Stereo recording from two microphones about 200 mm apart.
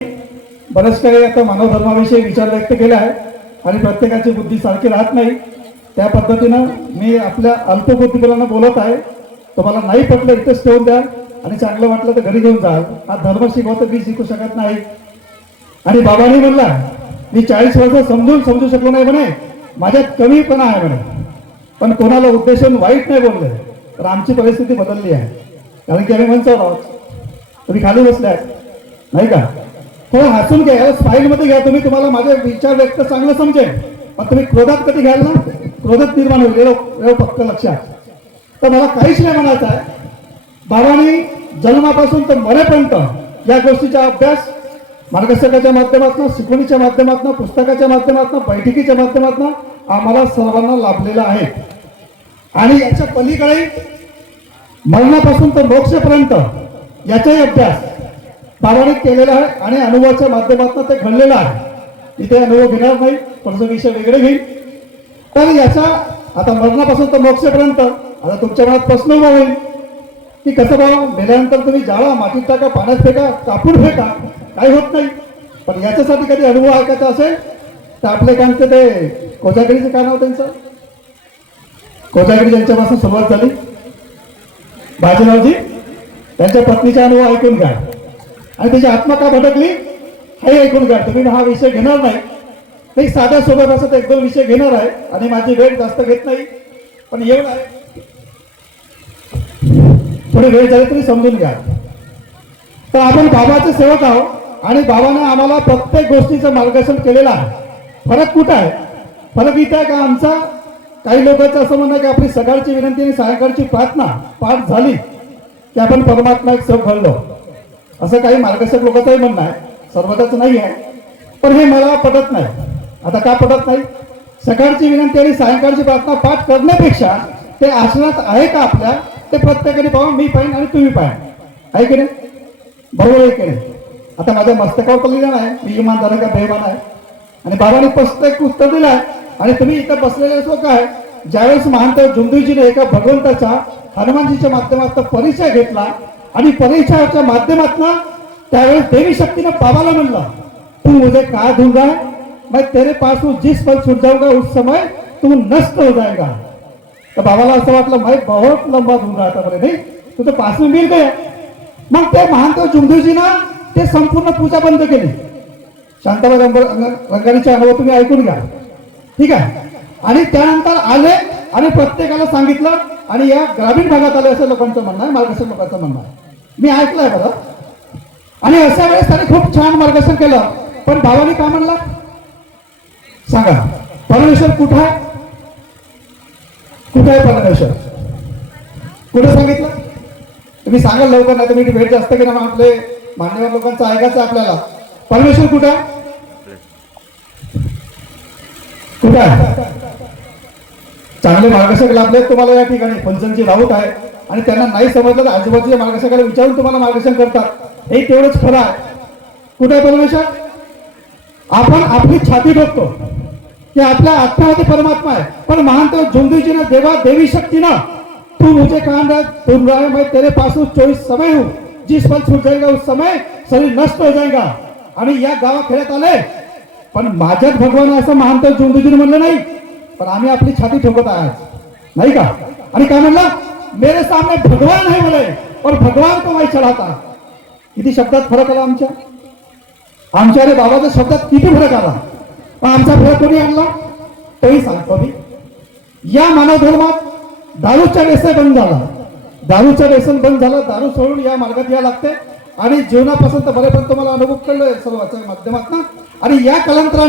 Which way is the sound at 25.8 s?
35° left (ahead or behind).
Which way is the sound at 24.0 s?
35° left (ahead or behind).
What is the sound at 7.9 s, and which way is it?
A man's voice, 40° left (ahead or behind).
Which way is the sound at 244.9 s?
35° left (ahead or behind).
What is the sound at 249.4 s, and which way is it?
A man's voice, 35° left (ahead or behind).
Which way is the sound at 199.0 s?
40° left (ahead or behind).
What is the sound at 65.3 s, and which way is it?
A man's voice, 35° left (ahead or behind).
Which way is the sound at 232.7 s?
35° left (ahead or behind).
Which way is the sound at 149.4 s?
35° left (ahead or behind).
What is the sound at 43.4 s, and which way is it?
A man's voice, 35° left (ahead or behind).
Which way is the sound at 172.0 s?
35° left (ahead or behind).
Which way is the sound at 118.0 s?
35° left (ahead or behind).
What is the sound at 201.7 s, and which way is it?
A man's voice, 35° left (ahead or behind).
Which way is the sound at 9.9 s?
40° left (ahead or behind).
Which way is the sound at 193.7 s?
35° left (ahead or behind).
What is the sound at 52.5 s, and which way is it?
A man's voice, 35° left (ahead or behind).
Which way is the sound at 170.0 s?
35° left (ahead or behind).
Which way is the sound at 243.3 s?
35° left (ahead or behind).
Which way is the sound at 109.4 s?
30° left (ahead or behind).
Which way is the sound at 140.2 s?
35° left (ahead or behind).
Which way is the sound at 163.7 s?
30° left (ahead or behind).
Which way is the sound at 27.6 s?
35° left (ahead or behind).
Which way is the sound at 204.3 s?
35° left (ahead or behind).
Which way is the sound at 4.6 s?
35° left (ahead or behind).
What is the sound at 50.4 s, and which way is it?
A man's voice, 35° left (ahead or behind).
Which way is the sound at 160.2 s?
30° left (ahead or behind).